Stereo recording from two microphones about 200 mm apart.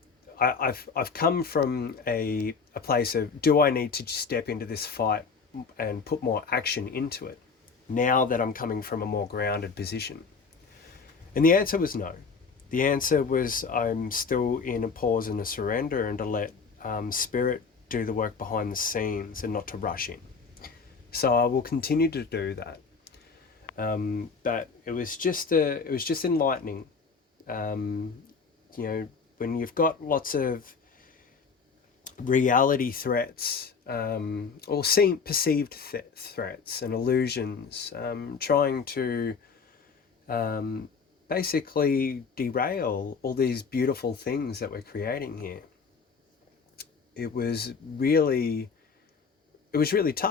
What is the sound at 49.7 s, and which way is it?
Speech, 50° left (ahead or behind).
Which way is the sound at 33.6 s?
50° left (ahead or behind).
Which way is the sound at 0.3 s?
50° left (ahead or behind).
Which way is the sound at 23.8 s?
45° left (ahead or behind).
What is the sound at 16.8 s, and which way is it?
Speech, 45° left (ahead or behind).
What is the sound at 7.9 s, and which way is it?
Speech, 40° left (ahead or behind).